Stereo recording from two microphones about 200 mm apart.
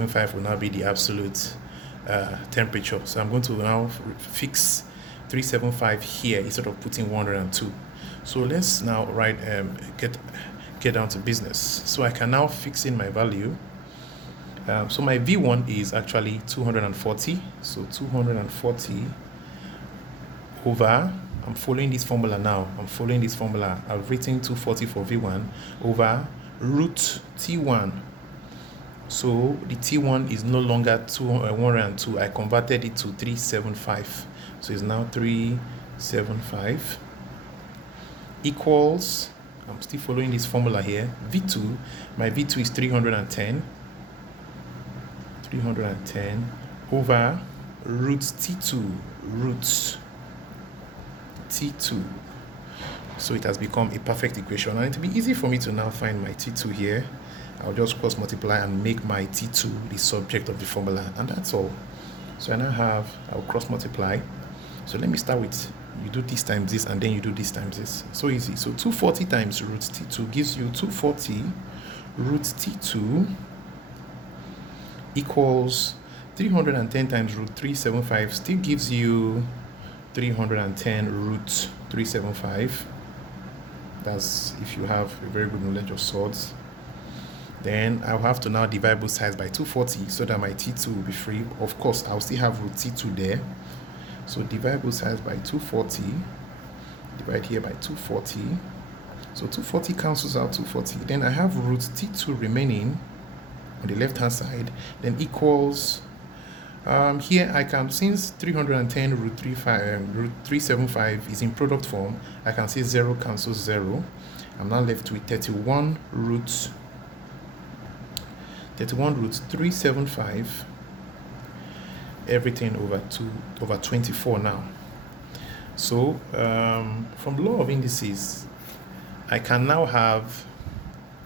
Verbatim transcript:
five will now be the absolute uh, temperature. So I'm going to now fix three seventy-five here instead of putting one hundred two. So let's now write um, get get down to business. So I can now fix in my value. Um, so my V one is actually two hundred forty. So two hundred forty over, I'm following this formula now. I'm following this formula. I've written two forty for V one over root T one. So the T one is no longer two, uh, one hundred two. I converted it to three seventy-five. So it's now three seventy-five equals, I'm still following this formula here, V two. My V two is three hundred ten. three hundred ten over root T two. Root T two. So it has become a perfect equation. And it will be easy for me to now find my T two here. I'll just cross multiply and make my T two the subject of the formula, and that's all. So I now have, I'll cross multiply. So let me start with, you do this times this, and then you do this times this. So easy. So two forty times root T two gives you two forty root T two equals three hundred ten times root three seventy-five, still gives you three hundred ten root three seventy-five. That's if you have a very good knowledge of sorts. Then I'll have to now divide both sides by two forty so that my T two will be free. Of course, I'll still have root T two there. So divide both sides by two forty. Divide here by two forty. So two forty cancels out two forty. Then I have root T two remaining on the left hand side. Then equals, um, here I can, since three hundred ten root three seventy-five is in product form, I can say zero cancels zero. I'm now left with thirty-one root thirty-one root three seventy-five, everything over two over twenty-four now. So um, from law of indices, I can now have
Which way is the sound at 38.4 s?
30° right (ahead or behind).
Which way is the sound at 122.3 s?
30° right (ahead or behind).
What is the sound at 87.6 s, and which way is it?
Speech, 35° right (ahead or behind).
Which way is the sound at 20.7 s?
30° right (ahead or behind).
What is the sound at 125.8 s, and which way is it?
Speech, 35° right (ahead or behind).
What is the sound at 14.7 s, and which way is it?
Speech, 30° right (ahead or behind).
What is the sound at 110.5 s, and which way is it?
Speech, 30° right (ahead or behind).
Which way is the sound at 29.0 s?
25° right (ahead or behind).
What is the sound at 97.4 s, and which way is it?
Speech, 30° right (ahead or behind).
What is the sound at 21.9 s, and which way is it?
Speech, 25° right (ahead or behind).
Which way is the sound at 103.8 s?
35° right (ahead or behind).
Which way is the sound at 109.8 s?
45° right (ahead or behind).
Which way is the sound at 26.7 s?
25° right (ahead or behind).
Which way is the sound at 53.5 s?
35° right (ahead or behind).